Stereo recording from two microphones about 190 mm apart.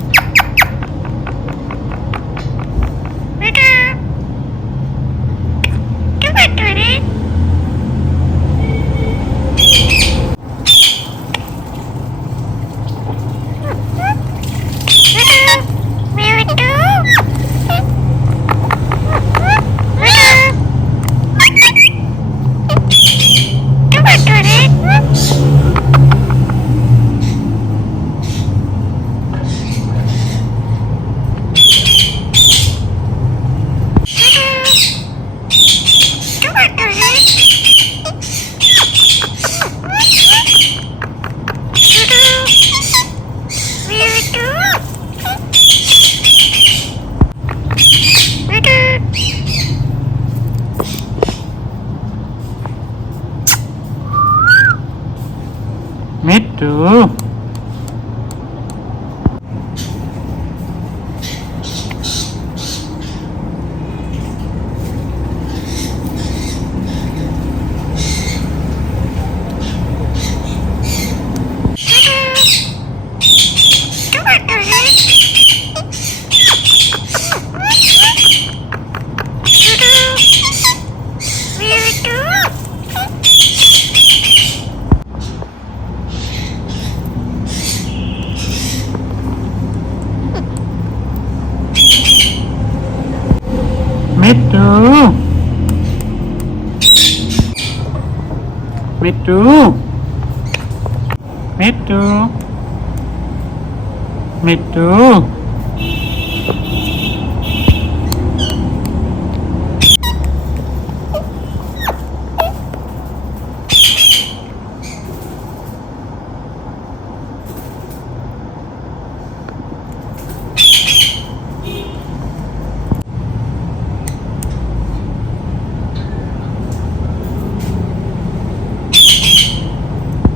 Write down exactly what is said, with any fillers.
Mitu. Mitu. Mitu. Mitu.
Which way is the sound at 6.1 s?
5° left (ahead or behind).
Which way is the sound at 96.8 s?
Centre (ahead or behind).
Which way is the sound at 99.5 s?
25° right (ahead or behind).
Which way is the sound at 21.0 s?
5° left (ahead or behind).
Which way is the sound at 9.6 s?
5° left (ahead or behind).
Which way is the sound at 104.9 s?
30° right (ahead or behind).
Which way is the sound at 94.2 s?
15° right (ahead or behind).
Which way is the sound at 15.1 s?
Centre (ahead or behind).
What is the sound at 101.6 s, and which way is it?
Speech, 10° right (ahead or behind).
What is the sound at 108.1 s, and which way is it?
Squawk, 5° left (ahead or behind).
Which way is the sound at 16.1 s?
Centre (ahead or behind).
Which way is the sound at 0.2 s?
5° left (ahead or behind).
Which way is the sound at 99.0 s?
15° right (ahead or behind).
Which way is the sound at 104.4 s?
10° right (ahead or behind).